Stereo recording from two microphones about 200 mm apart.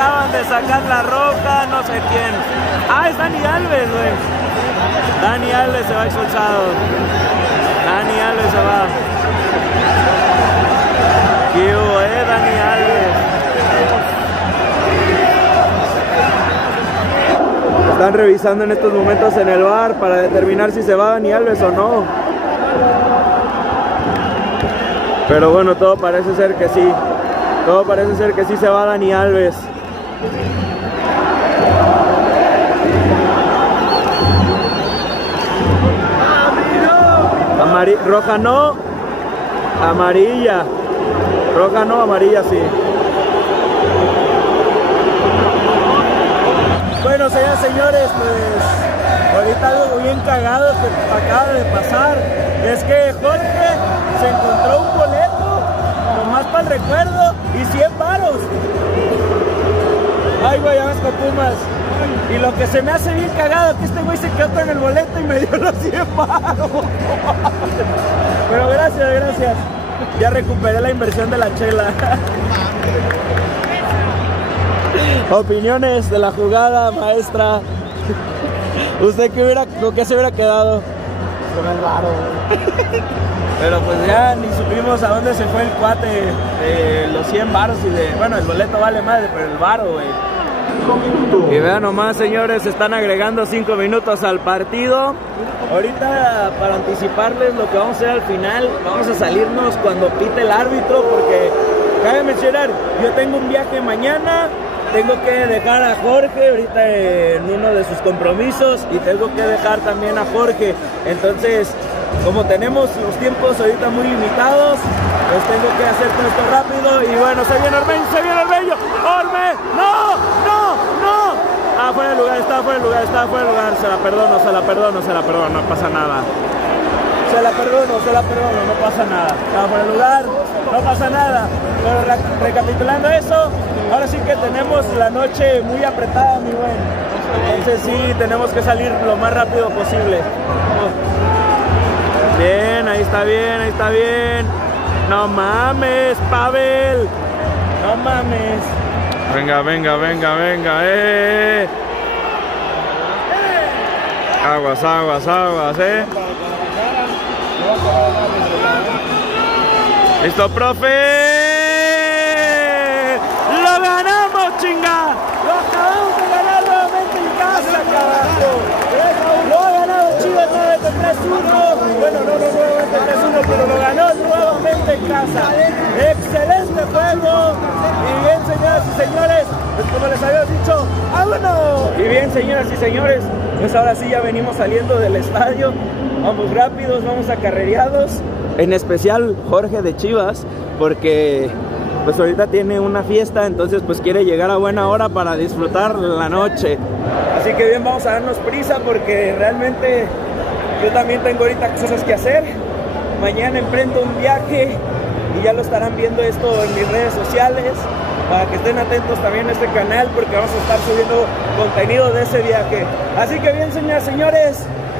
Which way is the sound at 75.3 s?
20° right (ahead or behind).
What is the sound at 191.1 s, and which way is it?
A man's voice, centre (ahead or behind).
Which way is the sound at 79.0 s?
35° right (ahead or behind).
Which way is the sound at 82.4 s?
35° right (ahead or behind).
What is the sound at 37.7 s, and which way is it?
Speech, centre (ahead or behind).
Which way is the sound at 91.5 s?
5° right (ahead or behind).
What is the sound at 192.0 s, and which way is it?
Speech, 10° left (ahead or behind).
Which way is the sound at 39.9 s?
Centre (ahead or behind).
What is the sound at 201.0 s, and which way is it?
Speech, 15° right (ahead or behind).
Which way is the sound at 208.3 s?
15° right (ahead or behind).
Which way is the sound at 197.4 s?
15° right (ahead or behind).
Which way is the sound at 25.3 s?
Centre (ahead or behind).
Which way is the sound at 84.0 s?
Centre (ahead or behind).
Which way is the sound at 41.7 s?
Centre (ahead or behind).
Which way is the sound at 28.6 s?
Centre (ahead or behind).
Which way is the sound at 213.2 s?
15° right (ahead or behind).